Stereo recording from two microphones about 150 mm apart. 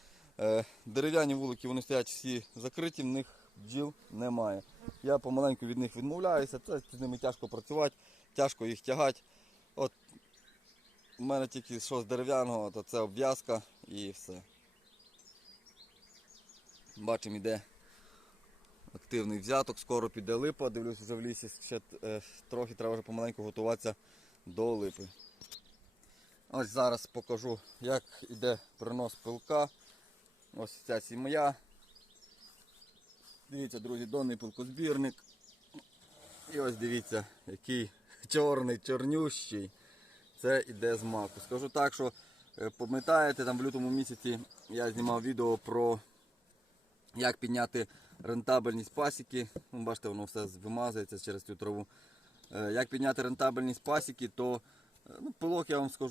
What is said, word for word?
Дерев'яні вулики, вони стоять всі закриті, в них бджіл немає. Я помаленьку від них відмовляюся, це з ними тяжко працювати, тяжко їх тягати. От у мене тільки що з дерев'яного, то це обв'язка і все. Бачимо, йде активний взяток, скоро піде липа, дивлюся, вже в лісі ще е, трохи треба вже помаленьку готуватися до липи. Ось зараз покажу, як йде принос пилка. Ось ця сім'я. Дивіться, друзі, донний пилкозбірник. І ось дивіться, який чорний, чорнющий. Це йде з маку. Скажу так, що пам'ятаєте, там в лютому місяці я знімав відео про як підняти рентабельність пасіки. Бачите, воно все вимазується через цю траву. Як підняти рентабельність пасіки, то ну, пилок, я вам скажу,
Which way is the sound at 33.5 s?
35° right (ahead or behind).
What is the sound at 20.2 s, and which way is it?
Speech, 10° right (ahead or behind).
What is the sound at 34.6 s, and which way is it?
Speech, 20° right (ahead or behind).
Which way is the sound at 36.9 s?
30° right (ahead or behind).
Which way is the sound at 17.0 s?
Centre (ahead or behind).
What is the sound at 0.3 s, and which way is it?
Speech, centre (ahead or behind).